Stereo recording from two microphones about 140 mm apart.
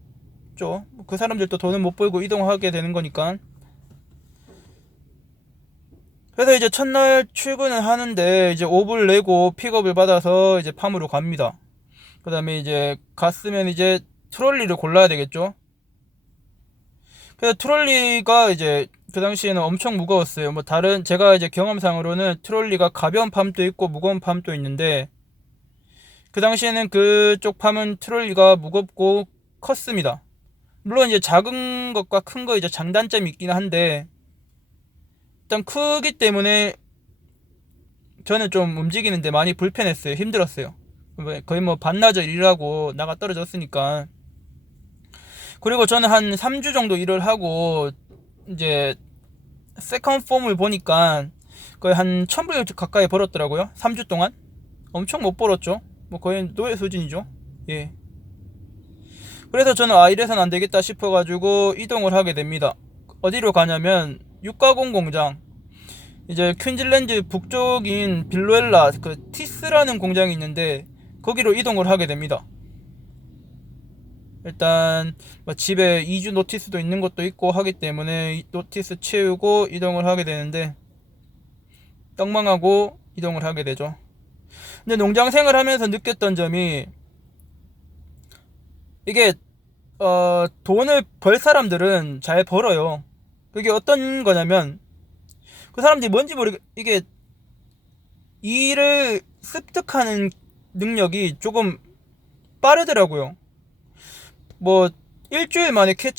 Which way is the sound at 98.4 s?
15° right (ahead or behind).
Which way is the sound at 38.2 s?
15° right (ahead or behind).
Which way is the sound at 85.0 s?
15° right (ahead or behind).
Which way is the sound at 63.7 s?
15° right (ahead or behind).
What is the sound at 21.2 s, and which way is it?
Speech, 15° right (ahead or behind).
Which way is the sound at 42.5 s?
15° right (ahead or behind).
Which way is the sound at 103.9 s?
15° right (ahead or behind).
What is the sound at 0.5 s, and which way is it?
Speech, 10° right (ahead or behind).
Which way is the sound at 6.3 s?
10° right (ahead or behind).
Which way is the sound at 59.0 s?
15° right (ahead or behind).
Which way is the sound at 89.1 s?
15° right (ahead or behind).